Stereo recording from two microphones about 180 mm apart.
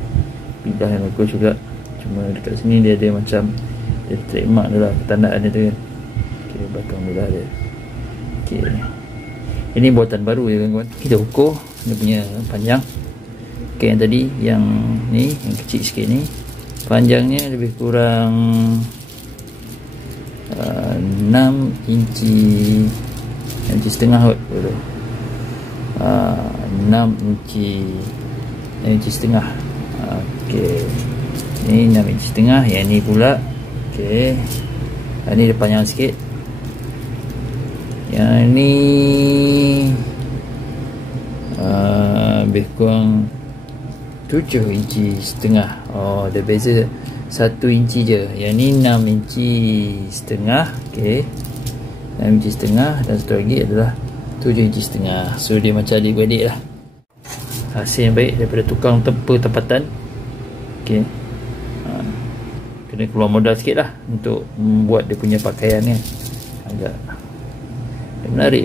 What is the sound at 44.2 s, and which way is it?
Mantra, 25° left (ahead or behind).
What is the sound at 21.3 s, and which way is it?
Speech, 15° left (ahead or behind).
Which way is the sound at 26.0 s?
15° left (ahead or behind).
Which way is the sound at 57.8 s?
10° left (ahead or behind).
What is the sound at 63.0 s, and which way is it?
Speech, 5° left (ahead or behind).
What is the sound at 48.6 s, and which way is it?
Speech, 35° left (ahead or behind).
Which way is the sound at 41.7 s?
30° left (ahead or behind).